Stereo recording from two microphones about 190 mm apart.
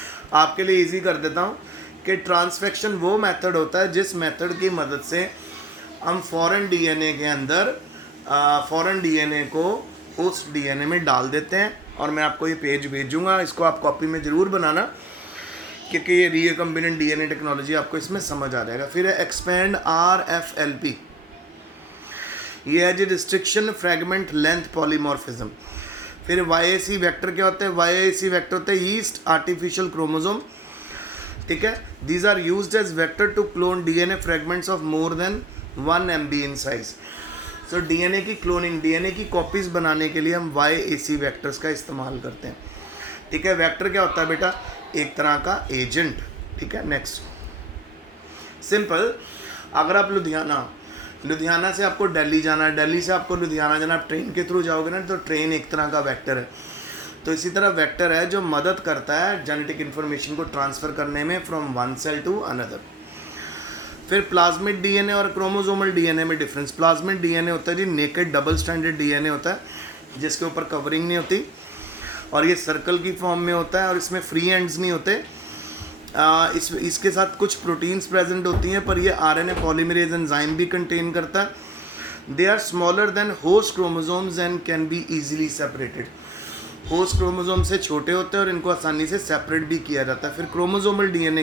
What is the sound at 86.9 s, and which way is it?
Speech, 20° right (ahead or behind).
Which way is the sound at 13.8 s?
20° right (ahead or behind).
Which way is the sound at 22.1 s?
10° right (ahead or behind).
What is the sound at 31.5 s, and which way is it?
Speech, 20° right (ahead or behind).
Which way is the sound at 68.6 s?
20° right (ahead or behind).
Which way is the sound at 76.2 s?
20° right (ahead or behind).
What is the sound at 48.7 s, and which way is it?
Speech, 15° right (ahead or behind).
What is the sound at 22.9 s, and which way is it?
Speech, 20° right (ahead or behind).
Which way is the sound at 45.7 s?
20° right (ahead or behind).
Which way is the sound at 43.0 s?
15° right (ahead or behind).